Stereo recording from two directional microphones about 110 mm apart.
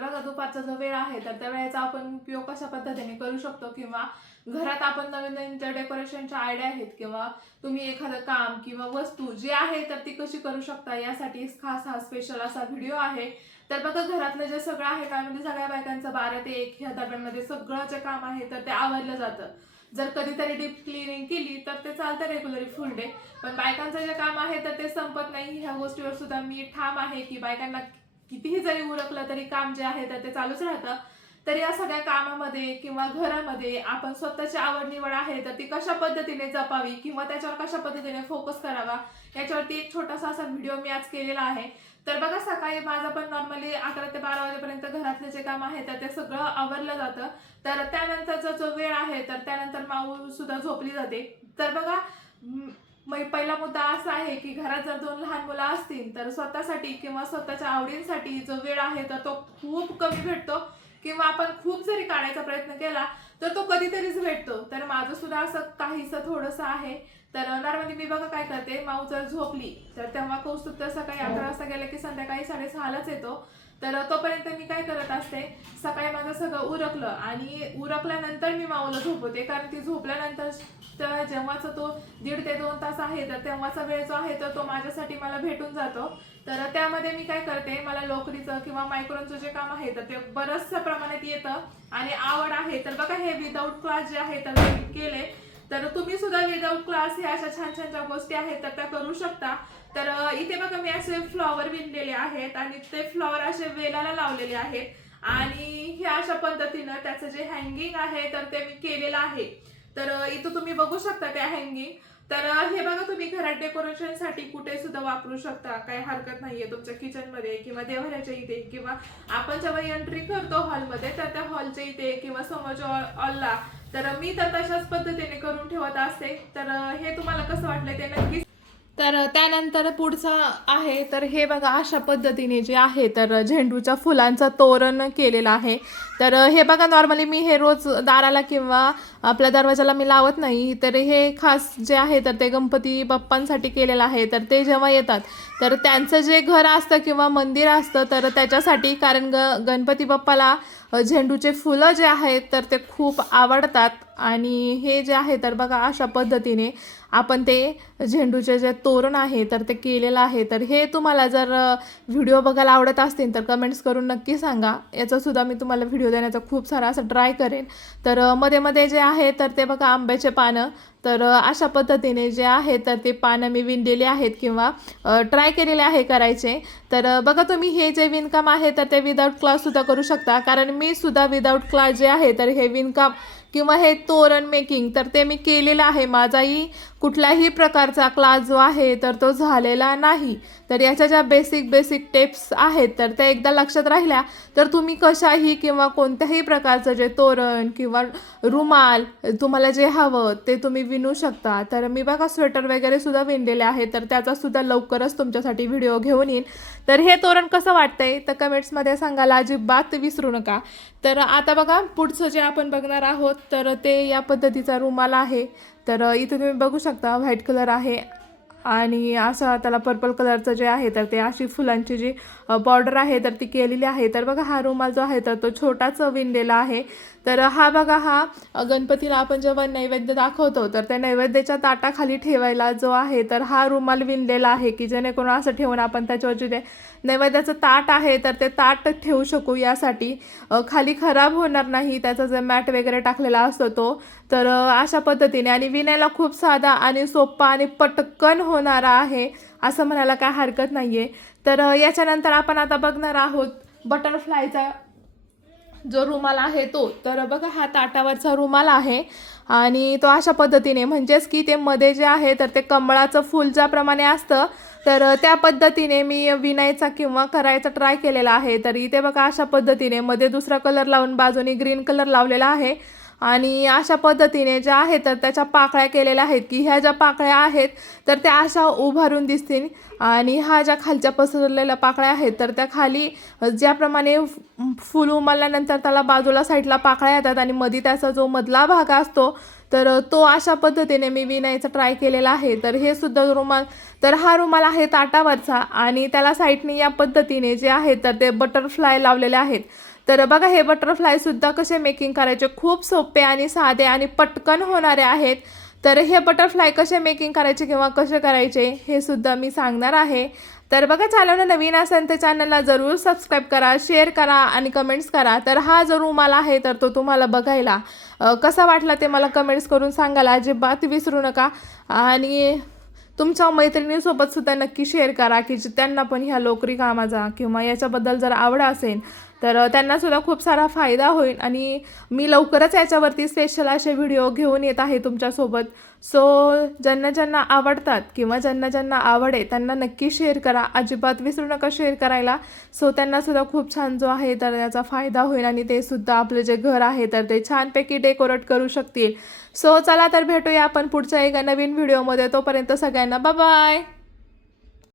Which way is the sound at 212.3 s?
70° left (ahead or behind).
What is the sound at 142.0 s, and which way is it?
A woman's voice, 35° left (ahead or behind).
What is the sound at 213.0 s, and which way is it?
A woman's voice, 90° left.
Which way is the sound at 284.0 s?
25° left (ahead or behind).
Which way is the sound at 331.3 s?
25° left (ahead or behind).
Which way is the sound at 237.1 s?
25° left (ahead or behind).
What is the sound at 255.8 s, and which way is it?
A woman's voice, centre (ahead or behind).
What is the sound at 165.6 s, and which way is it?
Speech, 35° left (ahead or behind).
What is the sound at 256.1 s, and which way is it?
Speech, 25° left (ahead or behind).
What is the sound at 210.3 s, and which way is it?
A woman's voice, 65° left (ahead or behind).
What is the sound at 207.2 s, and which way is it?
A woman's voice, 5° left (ahead or behind).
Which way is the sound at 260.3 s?
30° left (ahead or behind).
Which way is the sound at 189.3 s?
30° left (ahead or behind).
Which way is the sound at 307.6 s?
30° left (ahead or behind).